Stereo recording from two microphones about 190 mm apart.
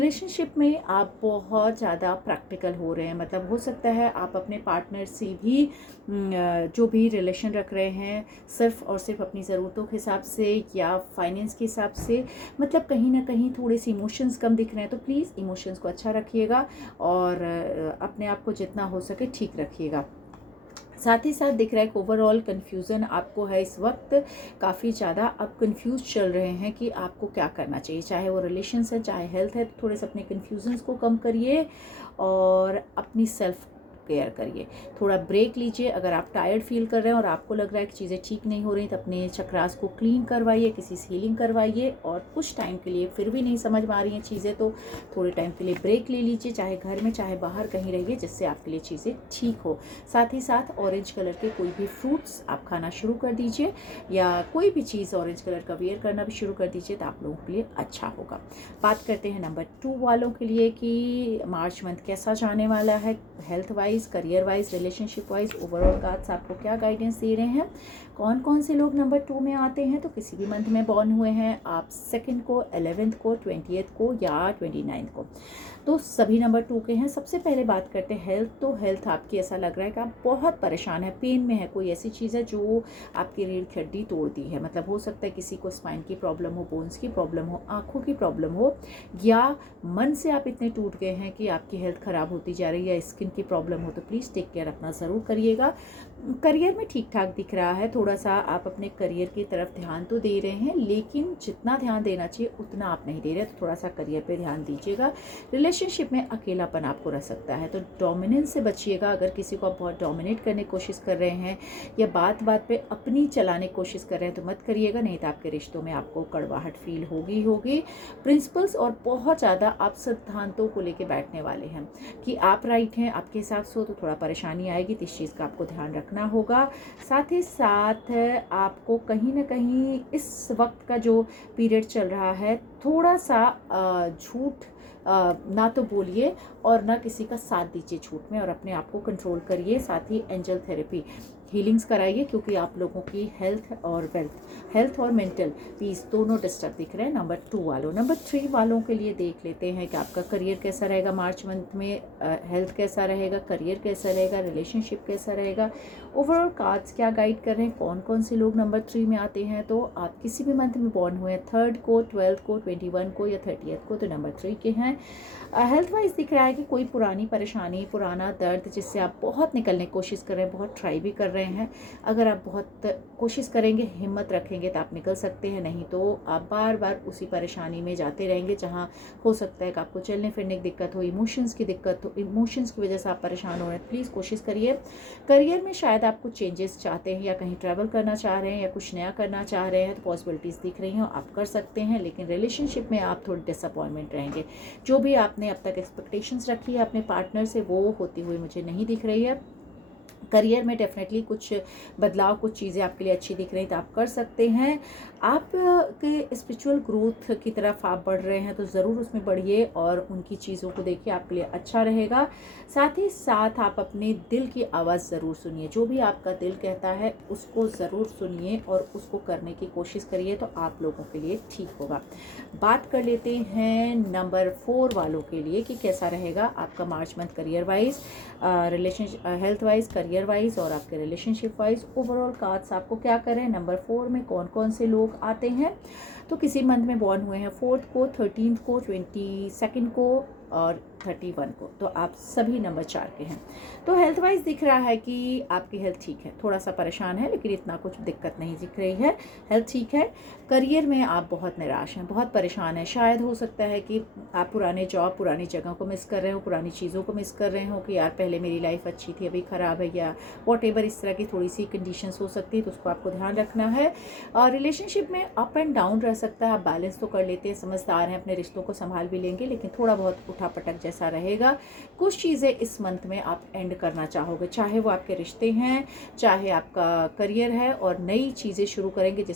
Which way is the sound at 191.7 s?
60° left (ahead or behind).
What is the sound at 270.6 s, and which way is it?
A woman's voice, 55° left (ahead or behind).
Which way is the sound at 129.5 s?
50° left (ahead or behind).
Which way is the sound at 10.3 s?
55° left (ahead or behind).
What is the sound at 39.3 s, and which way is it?
A woman's voice, 30° left (ahead or behind).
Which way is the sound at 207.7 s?
50° left (ahead or behind).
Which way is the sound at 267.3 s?
60° left (ahead or behind).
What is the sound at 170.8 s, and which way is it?
A woman's voice, 55° left (ahead or behind).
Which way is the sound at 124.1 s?
50° left (ahead or behind).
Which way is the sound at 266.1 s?
35° left (ahead or behind).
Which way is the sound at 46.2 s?
30° left (ahead or behind).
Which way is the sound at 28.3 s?
30° left (ahead or behind).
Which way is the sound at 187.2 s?
60° left (ahead or behind).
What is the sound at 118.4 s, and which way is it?
Speech, 30° left (ahead or behind).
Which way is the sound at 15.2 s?
30° left (ahead or behind).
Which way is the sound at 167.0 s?
55° left (ahead or behind).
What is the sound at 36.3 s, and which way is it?
A woman's voice, 30° left (ahead or behind).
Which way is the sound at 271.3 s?
35° left (ahead or behind).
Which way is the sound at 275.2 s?
55° left (ahead or behind).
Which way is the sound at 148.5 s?
35° left (ahead or behind).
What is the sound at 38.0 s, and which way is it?
Speech, 55° left (ahead or behind).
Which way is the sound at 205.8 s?
60° left (ahead or behind).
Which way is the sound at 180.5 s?
10° left (ahead or behind).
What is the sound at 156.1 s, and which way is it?
A woman's voice, 45° left (ahead or behind).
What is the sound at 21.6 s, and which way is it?
Speech, 50° left (ahead or behind).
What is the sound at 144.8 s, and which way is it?
Speech, 35° left (ahead or behind).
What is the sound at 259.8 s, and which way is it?
A woman's voice, 55° left (ahead or behind).